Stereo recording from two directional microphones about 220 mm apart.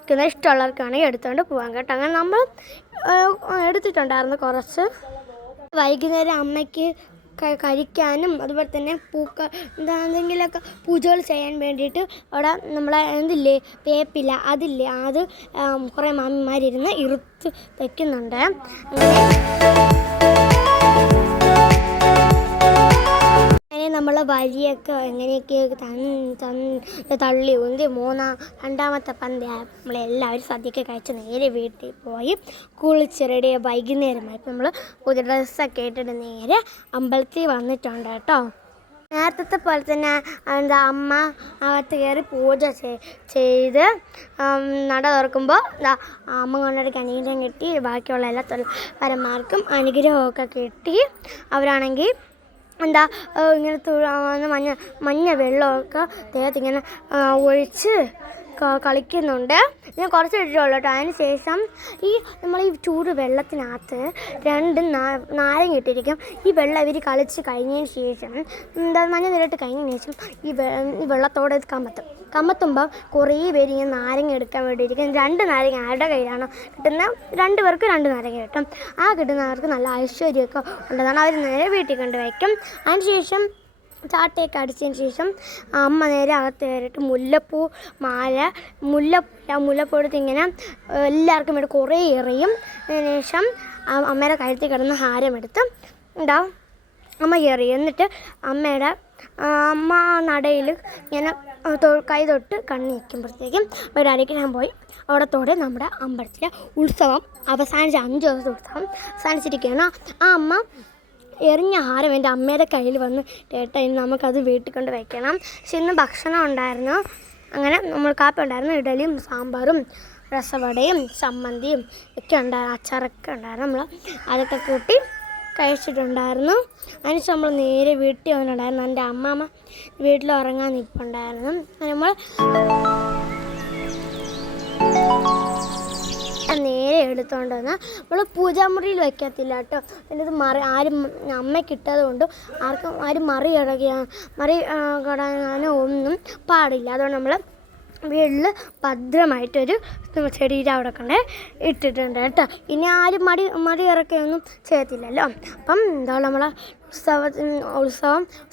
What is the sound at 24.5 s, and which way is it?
A child's voice, 30° left (ahead or behind).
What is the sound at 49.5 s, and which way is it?
A woman's voice, 35° left (ahead or behind).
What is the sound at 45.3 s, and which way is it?
Speech, centre (ahead or behind).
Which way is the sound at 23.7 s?
20° left (ahead or behind).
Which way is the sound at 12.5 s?
5° left (ahead or behind).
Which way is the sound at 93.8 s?
20° left (ahead or behind).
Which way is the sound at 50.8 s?
5° left (ahead or behind).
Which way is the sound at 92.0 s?
20° left (ahead or behind).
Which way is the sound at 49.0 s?
15° left (ahead or behind).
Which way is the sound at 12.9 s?
25° left (ahead or behind).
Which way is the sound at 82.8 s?
20° left (ahead or behind).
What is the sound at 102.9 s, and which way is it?
A woman's voice, 20° left (ahead or behind).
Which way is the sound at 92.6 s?
5° left (ahead or behind).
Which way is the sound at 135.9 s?
Centre (ahead or behind).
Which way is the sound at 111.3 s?
35° left (ahead or behind).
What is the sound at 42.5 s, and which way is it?
Speech, 15° left (ahead or behind).